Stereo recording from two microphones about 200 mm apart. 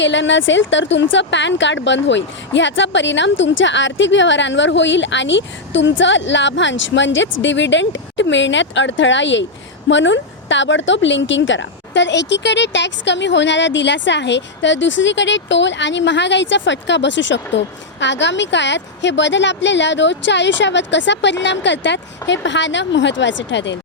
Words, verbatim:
केलं नसेल तर तुमचं पॅन कार्ड बंद होईल. ह्याचा परिणाम तुमच्या आर्थिक व्यवहारांवर होईल आणि तुमचं लाभांश म्हणजेच डिव्हिडंड मिळण्यात अडथळा येईल. म्हणून ताबडतोब लिंकिंग करा. तर एकीकडे टॅक्स कमी होणारा दिलासा आहे, तर दुसरीकडे टोल आणि महागाईचा फटका बसू शकतो. आगामी काळात हे बदल आपल्याला रोजच्या आयुष्यावर कसा परिणाम करतात हे पाहणं महत्त्वाचं ठरेल.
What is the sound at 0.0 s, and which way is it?
Speech, 65° left (ahead or behind).